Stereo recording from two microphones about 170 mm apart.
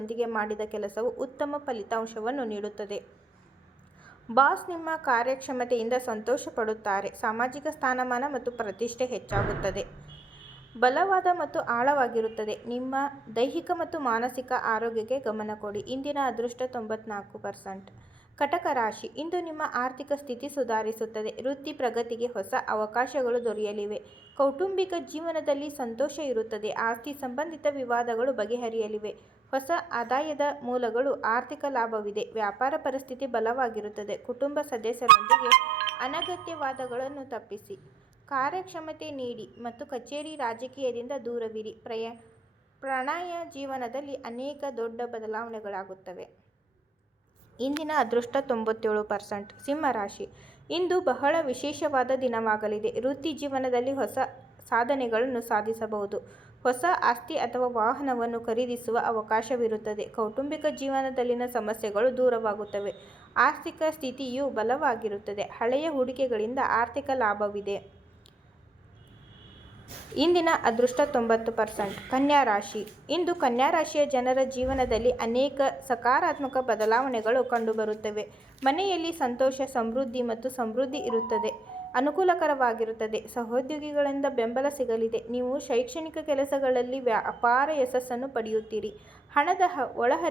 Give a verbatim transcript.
ನೊಂದಿಗೆ ಮಾಡಿದ ಕೆಲಸವು ಉತ್ತಮ ಫಲಿತಾಂಶವನ್ನು ನೀಡುತ್ತದೆ. ಬಾಸ್ ನಿಮ್ಮ ಕಾರ್ಯಕ್ಷಮತೆಯಿಂದ ಸಂತೋಷ ಪಡುತ್ತಾರೆ. ಸಾಮಾಜಿಕ ಸ್ಥಾನಮಾನ ಮತ್ತು ಪ್ರತಿಷ್ಠೆ ಹೆಚ್ಚಾಗುತ್ತದೆ. ಬಲವಾದ ಮತ್ತು ಆಳವಾಗಿರುತ್ತದೆ. ನಿಮ್ಮ ದೈಹಿಕ ಮತ್ತು ಮಾನಸಿಕ ಆರೋಗ್ಯಕ್ಕೆ ಗಮನ ಕೊಡಿ. ಇಂದಿನ ಅದೃಷ್ಟ ತೊಂಬತ್ನಾಲ್ಕು ಪರ್ಸೆಂಟ್. ಕಟಕ ರಾಶಿ, ಇಂದು ನಿಮ್ಮ ಆರ್ಥಿಕ ಸ್ಥಿತಿ ಸುಧಾರಿಸುತ್ತದೆ. ವೃತ್ತಿ ಪ್ರಗತಿಗೆ ಹೊಸ ಅವಕಾಶಗಳು ದೊರೆಯಲಿವೆ. ಕೌಟುಂಬಿಕ ಜೀವನದಲ್ಲಿ ಸಂತೋಷ ಇರುತ್ತದೆ. ಆಸ್ತಿ ಸಂಬಂಧಿತ ವಿವಾದಗಳು ಬಗೆಹರಿಯಲಿವೆ. ಹೊಸ ಆದಾಯದ ಮೂಲಗಳು ಆರ್ಥಿಕ ಲಾಭವಿದೆ. ವ್ಯಾಪಾರ ಪರಿಸ್ಥಿತಿ ಬಲವಾಗಿರುತ್ತದೆ. ಕುಟುಂಬ ಸದಸ್ಯರೊಂದಿಗೆ ಅನಗತ್ಯ ವಾದಗಳನ್ನು ತಪ್ಪಿಸಿ. ಕಾರ್ಯಕ್ಷಮತೆ ನೀಡಿ ಮತ್ತು ಕಚೇರಿ ರಾಜಕೀಯದಿಂದ ದೂರವಿರಿ. ಪ್ರಯ ಪ್ರಣಯ ಜೀವನದಲ್ಲಿ ಅನೇಕ ದೊಡ್ಡ ಬದಲಾವಣೆಗಳಾಗುತ್ತವೆ. ಇಂದಿನ ಅದೃಷ್ಟ ತೊಂಬತ್ತೇಳು ಪರ್ಸೆಂಟ್. ಸಿಂಹರಾಶಿ, ಇಂದು ಬಹಳ ವಿಶೇಷವಾದ ದಿನವಾಗಲಿದೆ. ವೃತ್ತಿ ಜೀವನದಲ್ಲಿ ಹೊಸ ಸಾಧನೆಗಳನ್ನು ಸಾಧಿಸಬಹುದು. ಹೊಸ ಆಸ್ತಿ ಅಥವಾ ವಾಹನವನ್ನು ಖರೀದಿಸುವ ಅವಕಾಶವಿರುತ್ತದೆ. ಕೌಟುಂಬಿಕ ಜೀವನದಲ್ಲಿನ ಸಮಸ್ಯೆಗಳು ದೂರವಾಗುತ್ತವೆ. ಆರ್ಥಿಕ ಸ್ಥಿತಿಯು ಬಲವಾಗಿರುತ್ತದೆ. ಹಳೆಯ ಹೂಡಿಕೆಗಳಿಂದ ಆರ್ಥಿಕ ಲಾಭವಿದೆ. ಇಂದಿನ ಅದೃಷ್ಟ ತೊಂಬತ್ತು ಪರ್ಸೆಂಟ್. ಕನ್ಯಾ ರಾಶಿ, ಇಂದು ಕನ್ಯಾ ರಾಶಿಯ ಜನರ ಜೀವನದಲ್ಲಿ ಅನೇಕ ಸಕಾರಾತ್ಮಕ ಬದಲಾವಣೆಗಳು ಕಂಡುಬರುತ್ತವೆ. ಮನೆಯಲ್ಲಿ ಸಂತೋಷ, ಸಮೃದ್ಧಿ ಮತ್ತು ಸಮೃದ್ಧಿ ಇರುತ್ತದೆ. ಅನುಕೂಲಕರವಾಗಿರುತ್ತದೆ. ಸಹೋದ್ಯೋಗಿಗಳಿಂದ ಬೆಂಬಲ ಸಿಗಲಿದೆ. ನೀವು ಶೈಕ್ಷಣಿಕ ಕೆಲಸಗಳಲ್ಲಿ ವ್ಯಾಪಾರ ಯಶಸ್ಸನ್ನು ಪಡೆಯುತ್ತೀರಿ. ಹಣದ ಒಳಹರಿವು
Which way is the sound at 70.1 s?
5° left (ahead or behind).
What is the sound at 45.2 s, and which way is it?
A woman's voice, 10° left (ahead or behind).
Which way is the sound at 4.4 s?
10° left (ahead or behind).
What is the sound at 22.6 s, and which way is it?
A woman's voice, 10° left (ahead or behind).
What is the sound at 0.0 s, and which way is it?
A woman's voice, 10° left (ahead or behind).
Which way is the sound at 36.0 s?
10° left (ahead or behind).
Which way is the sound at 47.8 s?
Centre (ahead or behind).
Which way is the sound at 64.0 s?
5° left (ahead or behind).